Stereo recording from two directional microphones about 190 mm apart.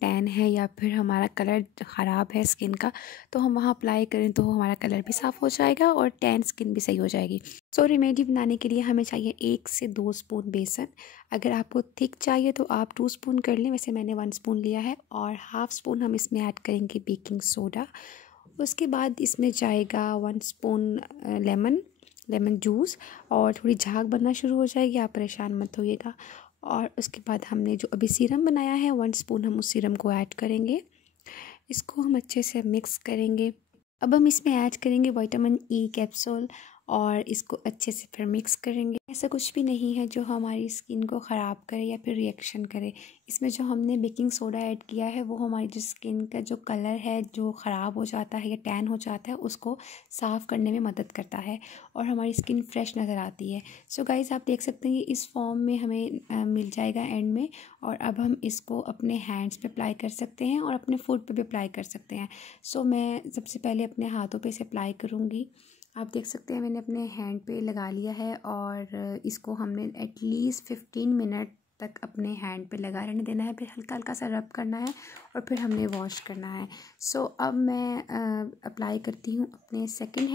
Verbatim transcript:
Tan है या फिर हमारा कलर ख़राब है स्किन का, तो हम वहाँ अप्लाई करें तो हमारा कलर भी साफ़ हो जाएगा और टैन स्किन भी सही हो जाएगी। सो रेमेडी बनाने के लिए हमें चाहिए एक से दो स्पून बेसन। अगर आपको थिक चाहिए तो आप टू स्पून कर लें, वैसे मैंने वन स्पून लिया है। और हाफ़ स्पून हम इसमें ऐड करेंगे बेकिंग सोडा। उसके बाद इसमें जाएगा one spoon lemon lemon juice और थोड़ी झाग बनना शुरू हो जाएगी, आप परेशान मत होइएगा। और उसके बाद हमने जो अभी सीरम बनाया है वन स्पून हम उस सीरम को ऐड करेंगे। इसको हम अच्छे से मिक्स करेंगे। अब हम इसमें ऐड करेंगे विटामिन ई कैप्सूल और इसको अच्छे से फिर मिक्स करेंगे। ऐसा कुछ भी नहीं है जो हमारी स्किन को ख़राब करे या फिर रिएक्शन करे। इसमें जो हमने बेकिंग सोडा ऐड किया है वो हमारी जो स्किन का जो कलर है जो ख़राब हो जाता है या टैन हो जाता है उसको साफ़ करने में मदद करता है और हमारी स्किन फ्रेश नज़र आती है। सो गाइज़ आप देख सकते हैं कि इस फॉर्म में हमें आ, मिल जाएगा एंड में। और अब हम इसको अपने हैंड्स पे अप्लाई कर सकते हैं और अपने फुट पे भी अप्लाई कर सकते हैं। सो मैं सबसे पहले अपने हाथों पे इसे अप्लाई करूँगी। आप देख सकते हैं मैंने अपने हैंड पे लगा लिया है और इसको हमने एटलीस्ट फिफ्टीन मिनट तक अपने हैंड पे लगा रहने देना है। फिर हल्का हल्का सा रब करना है और फिर हमने वॉश करना है। सो अब मैं अप्लाई करती हूँ अपने सेकंड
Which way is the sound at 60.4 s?
35° left (ahead or behind).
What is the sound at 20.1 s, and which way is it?
A woman's voice, 40° left (ahead or behind).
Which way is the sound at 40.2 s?
35° left (ahead or behind).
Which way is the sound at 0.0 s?
55° left (ahead or behind).